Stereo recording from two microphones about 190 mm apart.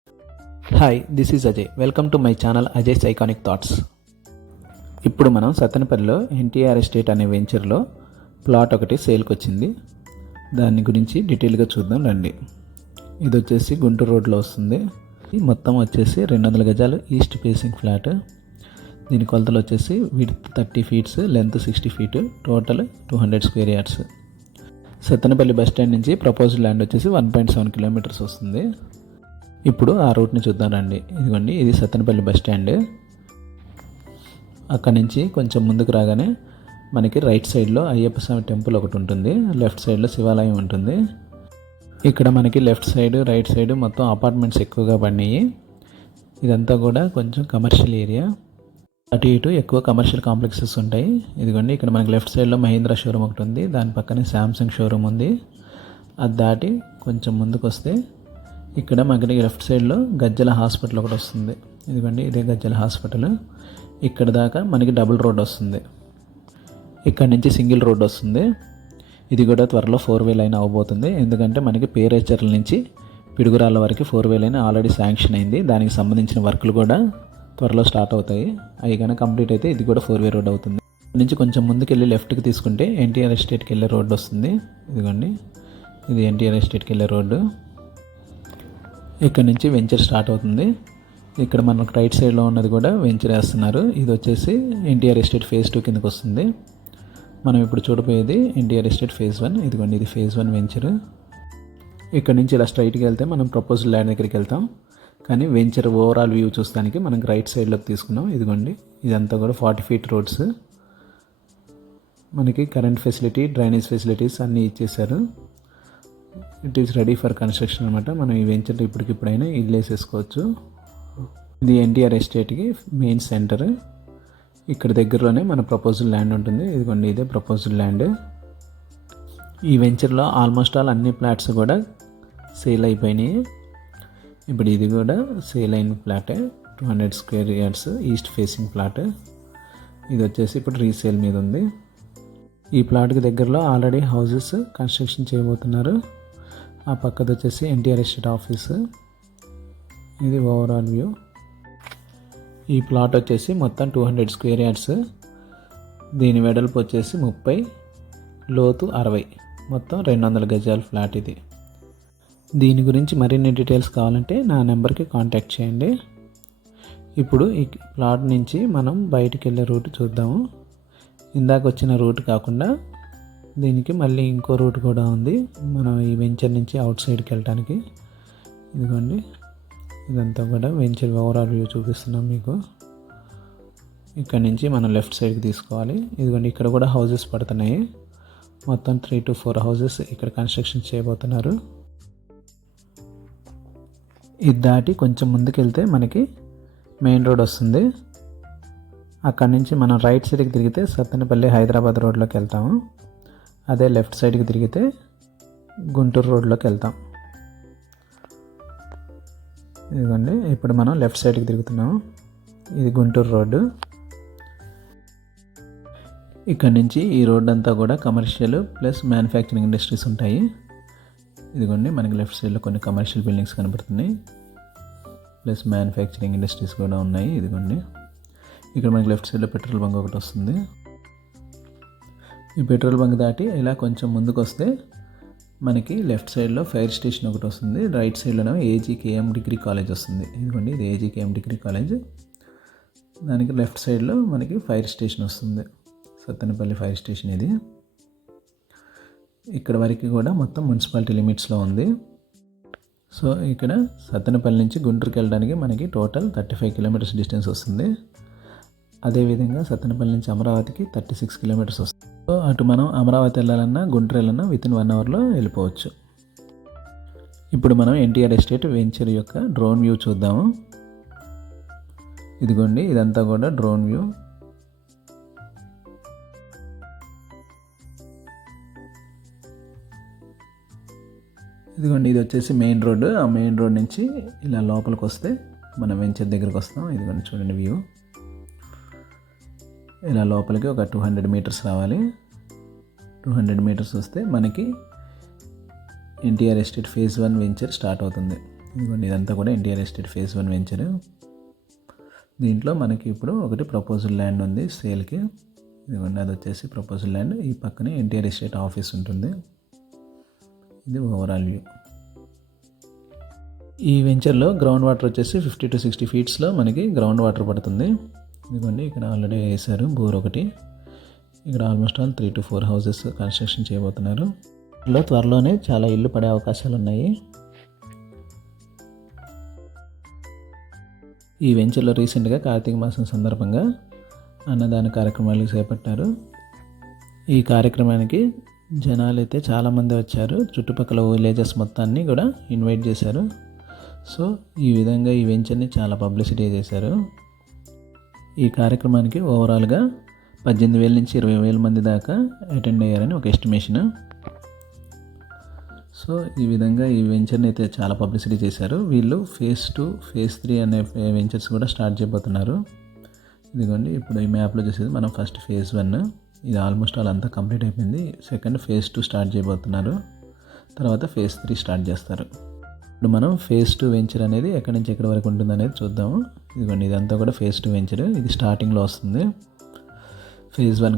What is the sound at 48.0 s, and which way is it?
Speech, 35° right (ahead or behind).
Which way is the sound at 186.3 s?
40° right (ahead or behind).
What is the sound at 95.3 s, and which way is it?
Speech, 40° right (ahead or behind).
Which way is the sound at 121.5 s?
35° right (ahead or behind).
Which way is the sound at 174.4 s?
35° right (ahead or behind).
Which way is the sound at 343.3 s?
Centre (ahead or behind).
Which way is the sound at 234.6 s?
30° right (ahead or behind).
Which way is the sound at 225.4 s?
35° right (ahead or behind).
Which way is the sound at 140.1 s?
35° right (ahead or behind).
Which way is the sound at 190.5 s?
35° right (ahead or behind).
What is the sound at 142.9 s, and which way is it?
Speech, 40° right (ahead or behind).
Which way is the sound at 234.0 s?
20° right (ahead or behind).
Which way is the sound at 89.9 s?
35° right (ahead or behind).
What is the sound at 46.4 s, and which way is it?
Speech, 35° right (ahead or behind).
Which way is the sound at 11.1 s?
45° right (ahead or behind).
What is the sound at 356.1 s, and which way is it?
Speech, 35° right (ahead or behind).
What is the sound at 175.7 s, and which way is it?
Speech, 40° right (ahead or behind).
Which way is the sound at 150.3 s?
40° right (ahead or behind).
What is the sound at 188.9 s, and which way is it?
Speech, 35° right (ahead or behind).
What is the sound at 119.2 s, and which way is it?
Speech, 35° right (ahead or behind).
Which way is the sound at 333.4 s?
30° right (ahead or behind).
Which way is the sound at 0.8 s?
45° right (ahead or behind).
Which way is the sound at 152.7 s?
35° right (ahead or behind).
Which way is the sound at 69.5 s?
35° right (ahead or behind).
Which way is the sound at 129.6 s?
40° right (ahead or behind).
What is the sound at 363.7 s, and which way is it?
Speech, 30° right (ahead or behind).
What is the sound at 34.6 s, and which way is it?
Speech, 35° right (ahead or behind).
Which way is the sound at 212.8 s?
30° right (ahead or behind).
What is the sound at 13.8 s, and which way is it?
Speech, 40° right (ahead or behind).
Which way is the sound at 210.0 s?
30° right (ahead or behind).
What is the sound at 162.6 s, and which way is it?
Speech, 40° right (ahead or behind).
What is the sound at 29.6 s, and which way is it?
Speech, 35° right (ahead or behind).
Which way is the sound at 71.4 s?
35° right (ahead or behind).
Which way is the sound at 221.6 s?
35° right (ahead or behind).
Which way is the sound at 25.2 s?
40° right (ahead or behind).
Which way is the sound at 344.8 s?
35° right (ahead or behind).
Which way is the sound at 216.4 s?
35° right (ahead or behind).